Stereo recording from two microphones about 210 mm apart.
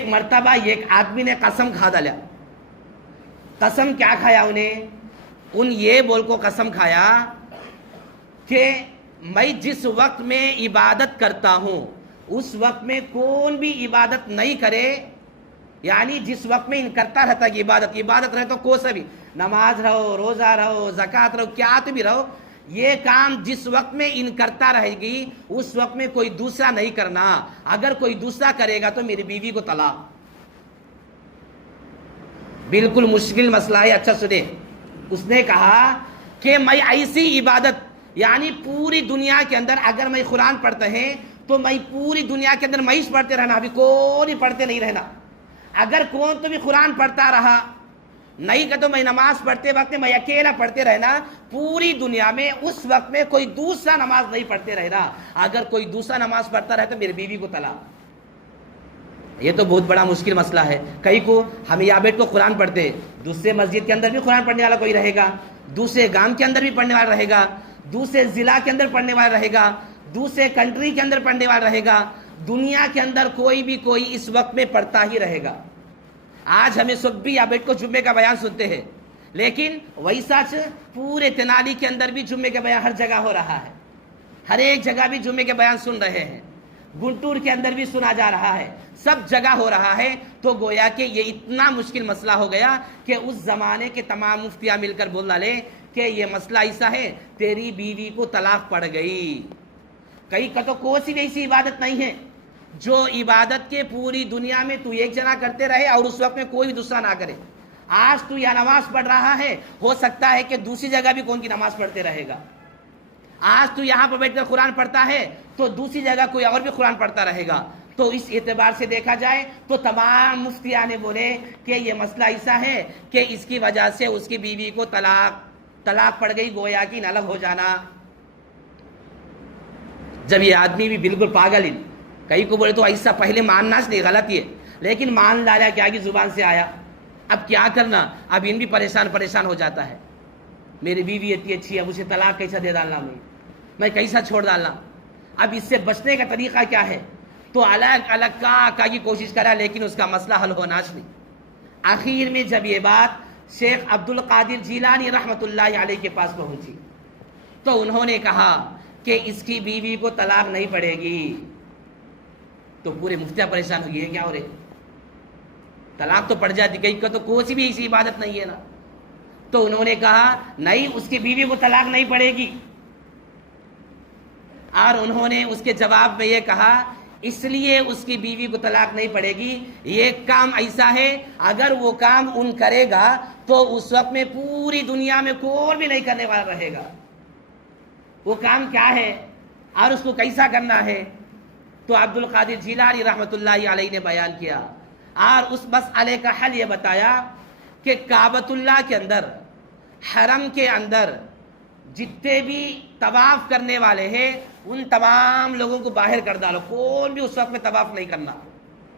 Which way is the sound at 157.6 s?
50° right (ahead or behind).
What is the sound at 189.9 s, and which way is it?
Speech, 55° right (ahead or behind).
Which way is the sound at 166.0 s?
50° right (ahead or behind).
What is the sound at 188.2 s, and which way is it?
Speech, 45° right (ahead or behind).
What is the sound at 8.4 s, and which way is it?
A man's voice, 45° right (ahead or behind).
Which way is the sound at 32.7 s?
50° right (ahead or behind).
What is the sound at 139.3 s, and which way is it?
A man's voice, 50° right (ahead or behind).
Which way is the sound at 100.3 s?
45° right (ahead or behind).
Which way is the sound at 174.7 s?
50° right (ahead or behind).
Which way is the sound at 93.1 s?
45° right (ahead or behind).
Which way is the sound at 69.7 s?
45° right (ahead or behind).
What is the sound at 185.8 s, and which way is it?
Speech, 45° right (ahead or behind).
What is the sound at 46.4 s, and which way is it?
A man's voice, 40° right (ahead or behind).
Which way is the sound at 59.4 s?
45° right (ahead or behind).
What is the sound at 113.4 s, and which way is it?
Speech, 50° right (ahead or behind).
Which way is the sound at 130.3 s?
50° right (ahead or behind).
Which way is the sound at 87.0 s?
40° right (ahead or behind).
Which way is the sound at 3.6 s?
45° right (ahead or behind).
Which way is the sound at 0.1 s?
45° right (ahead or behind).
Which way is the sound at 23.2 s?
50° right (ahead or behind).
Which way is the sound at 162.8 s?
50° right (ahead or behind).